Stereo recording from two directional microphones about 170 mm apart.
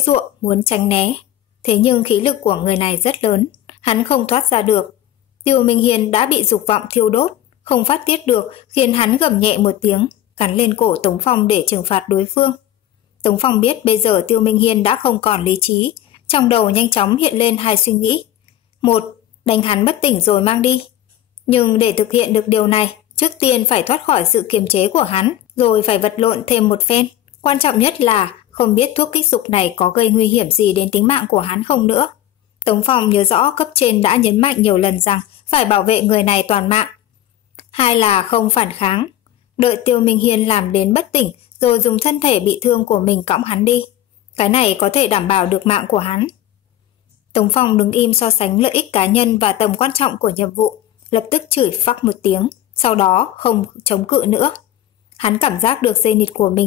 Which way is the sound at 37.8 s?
35° left (ahead or behind).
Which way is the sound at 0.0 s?
35° left (ahead or behind).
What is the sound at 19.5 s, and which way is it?
A woman's voice, 35° left (ahead or behind).